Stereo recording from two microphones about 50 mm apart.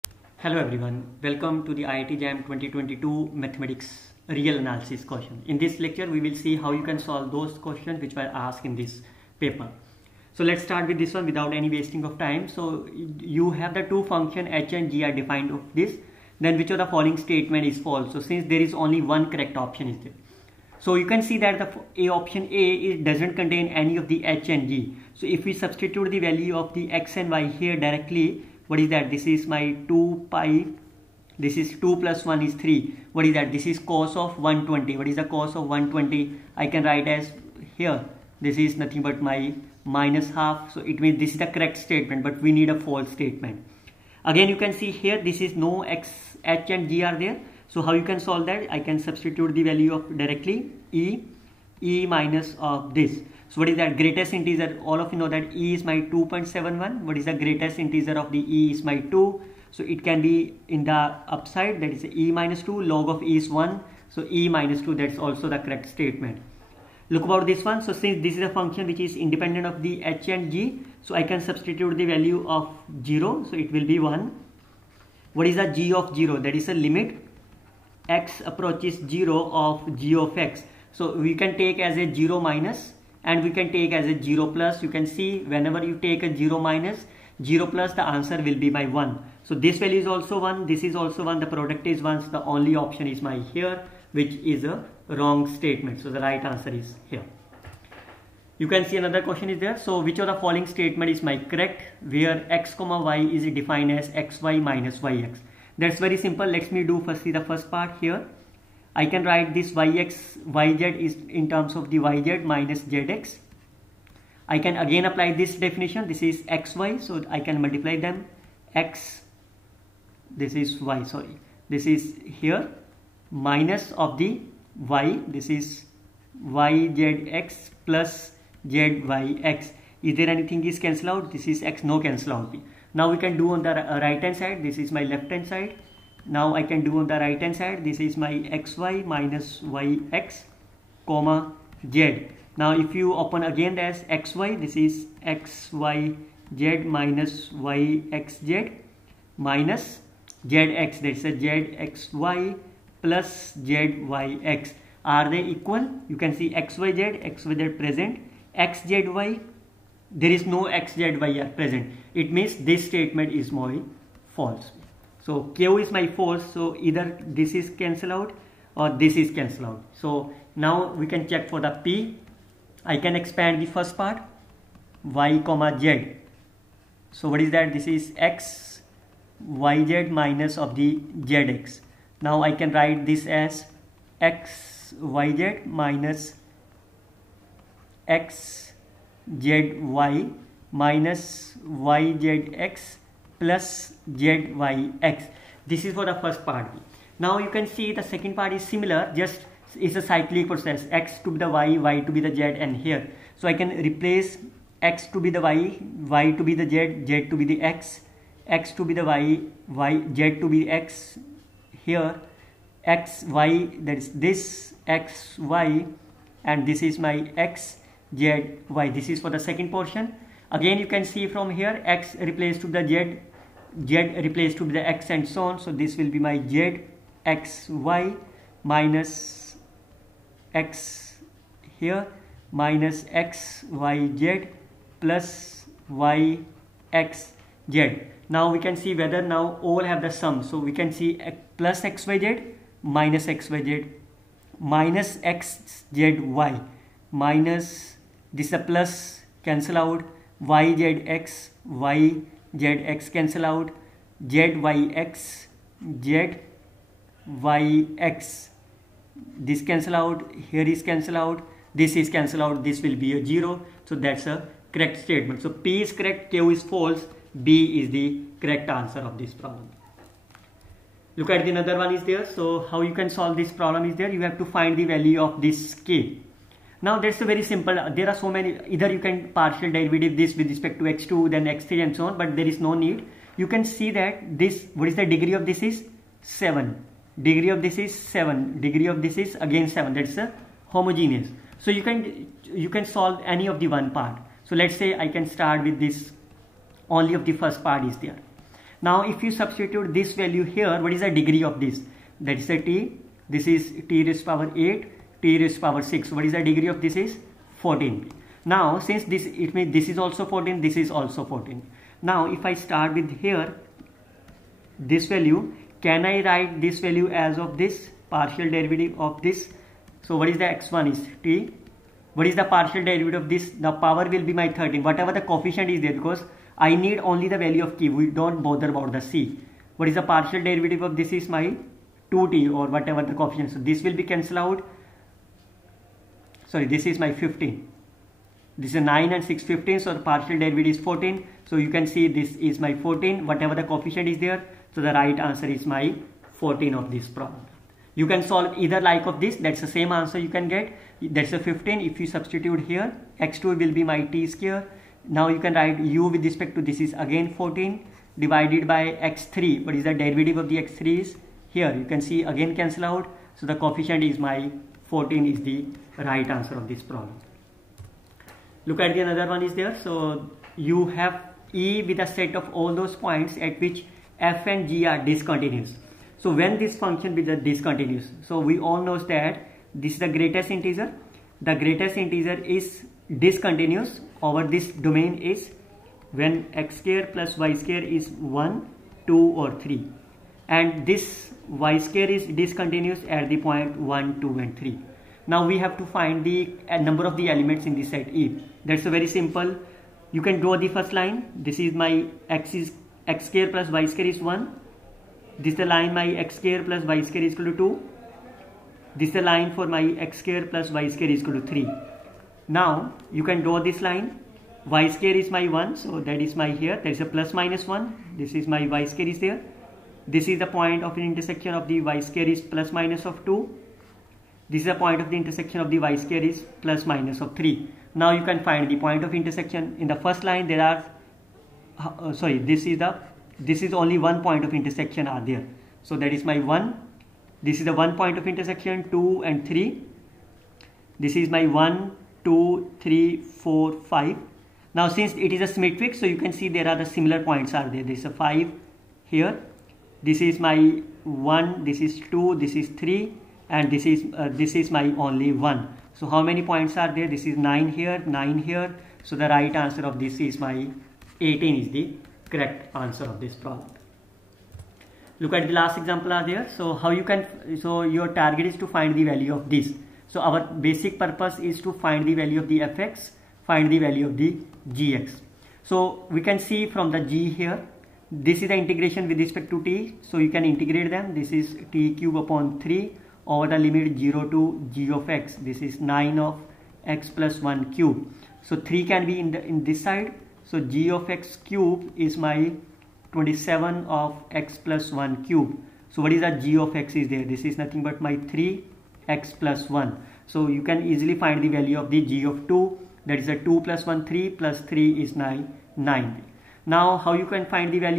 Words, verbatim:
Hello everyone, welcome to the I I T JAM twenty twenty-two Mathematics Real Analysis question. In this lecture we will see how you can solve those questions which were asked in this paper. So let's start with this one without any wasting of time. So you have the two functions h and g are defined of this. Then which of the following statement is false? So since there is only one correct option is there. So you can see that the A option A it doesn't contain any of the h and g. So if we substitute the value of the x and y here directly, what is that? This is my two pi, this is two plus one is three. What is that? This is cos of one hundred twenty. What is the cos of one hundred twenty? I can write as here, this is nothing but my minus half. So it means this is the correct statement, but we need a false statement. Again you can see here, this is no x, h and g are there. So how you can solve that? I can substitute the value of directly e, e minus of this. So what is that? Greatest integer, all of you know that e is my two point seven one. What is the greatest integer of the e is my two. So it can be in the upside, that is e minus two, log of e is one. So e minus two, that's also the correct statement. Look about this one. So since this is a function which is independent of the h and g, so I can substitute the value of zero. So it will be one. What is the g of zero? That is a limit x approaches zero of g of x. So we can take as a zero minus and we can take as a zero plus. You can see whenever you take a zero minus, zero plus, the answer will be by one. So this value is also one, this is also one, the product is one. So the only option is my here, which is a wrong statement. So the right answer is here. You can see another question is there. So which of the following statement is my correct, where x comma y is defined as xy minus yx? That's very simple. Let me do firstly the first part here. I can write this yx, yz is in terms of the yz minus zx. I can again apply this definition. This is xy, so I can multiply them. X, this is y, sorry. This is here, minus of the y. This is yzx plus zyx. Is there anything is cancel out? This is x, no cancel out. Now we can do on the right hand side. This is my left hand side. Now I can do on the right hand side. This is my xy minus yx comma z. Now if you open again as xy, this is xyz minus yxz minus zx. That is a zxy plus zyx. Are they equal? You can see xyz, xyz present, xzy, there is no xzy are present. It means this statement is my false. So q is my false. So either this is cancel out or this is cancel out. So now we can check for the p. I can expand the first part, y comma z. So what is that? This is x yz minus of the zx. Now I can write this as x yz minus x zy minus yzx plus zyx. This is for the first part. Now you can see the second part is similar, just it's a cyclic process. X to be the y, y to be the z, and here. So I can replace x to be the y, y to be the z, z to be the x, x to be the y, y, z to be x, here, x, y, that is this, x, y, and this is my x, z, y. This is for the second portion. Again you can see from here, x replaced to the z, z replaced to the x, and so on. So this will be my z, x, y minus x here minus x, y, z plus y, x, z. Now we can see whether now all have the sum. So we can see plus xyz minus xyz minus xzy minus this is a plus, cancel out, yzx, yzx cancel out, zyx, zyx this cancel out, here is cancel out, this is cancel out, this will be a zero. So that's a correct statement. So P is correct, Q is false, B is the correct answer of this problem. Look at the another one is there. So how you can solve this problem is there, you have to find the value of this K. Now that's a very simple, there are so many, either you can partial derivative this with respect to x two, then x three and so on, but there is no need. You can see that this, what is the degree of this is seven, degree of this is seven, degree of this is again seven, that's a homogeneous. So you can, you can solve any of the one part. So let's say I can start with this, only of the first part is there. Now if you substitute this value here, what is the degree of this? That is a t, this is t raised to power eight, t raised to power six. What is the degree of this is fourteen. Now since this, it means this is also fourteen, this is also fourteen. Now if I start with here, this value, can I write this value as of this partial derivative of this? So what is the x one is t, what is the partial derivative of this? The power will be my thirteen, whatever the coefficient is there, because I need only the value of k, we don't bother about the c. What is the partial derivative of this is my two t or whatever the coefficient. So this will be cancelled out. Sorry, this is my fifteen. This is nine and six, fifteen. So the partial derivative is fourteen. So you can see this is my fourteen, whatever the coefficient is there. So the right answer is my fourteen of this problem. You can solve either like of this, that's the same answer you can get. That's a fifteen. If you substitute here, x two will be my t square. Now you can write u with respect to this is again fourteen divided by x three. What is the derivative of the x three is here? You can see again cancel out. So the coefficient is my fourteen is the right answer of this problem. Look at the another one is there. So you have E with a set of all those points at which f and g are discontinuous. So when this function be the discontinuous, so we all know that this is the greatest integer. The greatest integer is discontinuous over this domain is when x square plus y square is one, two or three, and this y square is discontinuous at the point one, two and three. Now we have to find the number of the elements in the set E. That's a very simple. You can draw the first line. This is my x is x square plus y square is one. This is the line my x square plus y square is equal to two. This is the line for my x square plus y square is equal to three. Now you can draw this line. Y square is my one, so that is my here. There is a plus minus one. This is my y square is there. This is the point of an intersection of the y square is plus minus of two. This is the point of the intersection of the y square is plus minus of three. Now you can find the point of intersection. In the first line there are uh, sorry this is the this is only one point of intersection are there. So that is my one. This is the one point of intersection, two and three. This is my one, two, three, four, five. Now since it is a symmetric, so you can see there are the similar points are there. There is a five here. This is my one, this is two, this is three, and this is uh, this is my only one. So how many points are there? This is nine here, nine here. So the right answer of this is my eighteen is the correct answer of this problem. Look at the last example are there. So how you can, so your target is to find the value of this. So our basic purpose is to find the value of the fx, find the value of the gx. So we can see from the g here, this is the integration with respect to t. So you can integrate them. This is t cube upon three over the limit zero to g of x. This is nine of x plus one cube. So three can be in the in this side. So g of x cube is my twenty-seven of x plus one cube. So what is the g of x is there? This is nothing but my three x plus one. So you can easily find the value of the g of two. That is a two plus one, three plus three is nine, nine. Now how you can find the value?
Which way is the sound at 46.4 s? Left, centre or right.
Left.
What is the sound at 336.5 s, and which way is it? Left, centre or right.
Speech, left.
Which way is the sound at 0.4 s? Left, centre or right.
Left.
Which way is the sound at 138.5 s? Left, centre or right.
Left.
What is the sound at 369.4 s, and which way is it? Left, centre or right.
A man's voice, left.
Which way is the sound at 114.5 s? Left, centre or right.
Left.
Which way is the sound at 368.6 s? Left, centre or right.
Left.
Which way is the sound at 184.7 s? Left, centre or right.
Centre.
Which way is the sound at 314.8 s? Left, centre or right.
Left.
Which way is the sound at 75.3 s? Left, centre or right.
Left.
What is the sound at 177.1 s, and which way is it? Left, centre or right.
A man's voice, centre.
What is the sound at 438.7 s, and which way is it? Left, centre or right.
Speech, centre.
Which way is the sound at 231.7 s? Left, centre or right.
Centre.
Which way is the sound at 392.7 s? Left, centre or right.
Left.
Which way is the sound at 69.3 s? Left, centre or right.
Left.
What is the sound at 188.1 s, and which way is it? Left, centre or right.
Speech, centre.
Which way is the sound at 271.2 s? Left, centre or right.
Left.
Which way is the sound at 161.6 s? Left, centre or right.
Left.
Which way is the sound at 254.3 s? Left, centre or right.
Centre.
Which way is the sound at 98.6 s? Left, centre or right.
Left.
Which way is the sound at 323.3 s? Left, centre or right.
Left.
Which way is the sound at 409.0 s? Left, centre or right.
Left.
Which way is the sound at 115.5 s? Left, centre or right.
Left.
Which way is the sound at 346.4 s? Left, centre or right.
Left.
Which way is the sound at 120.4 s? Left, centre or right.
Left.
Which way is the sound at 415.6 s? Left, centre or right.
Left.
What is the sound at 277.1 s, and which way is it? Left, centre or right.
Speech, left.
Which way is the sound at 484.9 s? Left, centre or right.
Left.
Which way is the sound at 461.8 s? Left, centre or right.
Left.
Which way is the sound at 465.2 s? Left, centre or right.
Left.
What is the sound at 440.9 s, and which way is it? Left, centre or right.
Speech, centre.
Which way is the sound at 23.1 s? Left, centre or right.
Left.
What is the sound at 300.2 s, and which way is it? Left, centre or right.
A man's voice, left.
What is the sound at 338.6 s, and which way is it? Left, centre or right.
Speech, centre.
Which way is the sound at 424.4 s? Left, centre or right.
Left.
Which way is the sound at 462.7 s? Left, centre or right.
Centre.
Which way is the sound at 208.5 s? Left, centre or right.
Centre.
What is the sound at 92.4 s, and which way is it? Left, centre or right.
Speech, left.